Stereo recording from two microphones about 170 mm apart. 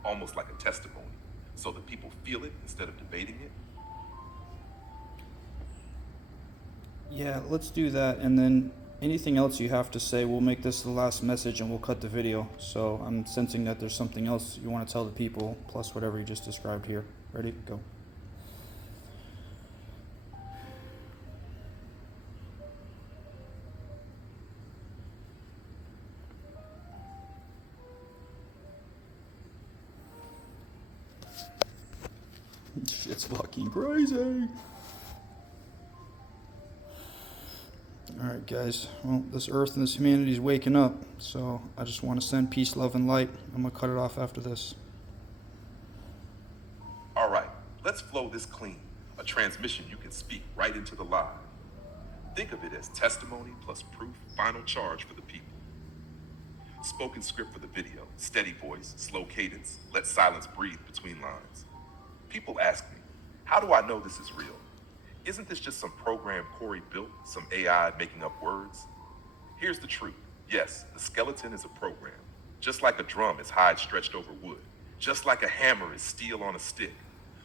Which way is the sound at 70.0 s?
10° left (ahead or behind).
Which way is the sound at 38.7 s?
35° right (ahead or behind).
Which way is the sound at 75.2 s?
10° left (ahead or behind).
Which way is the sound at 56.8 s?
45° right (ahead or behind).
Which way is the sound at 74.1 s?
35° right (ahead or behind).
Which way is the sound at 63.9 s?
50° right (ahead or behind).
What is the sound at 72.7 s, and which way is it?
Speech, 10° left (ahead or behind).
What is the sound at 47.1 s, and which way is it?
Bow-wow, 35° right (ahead or behind).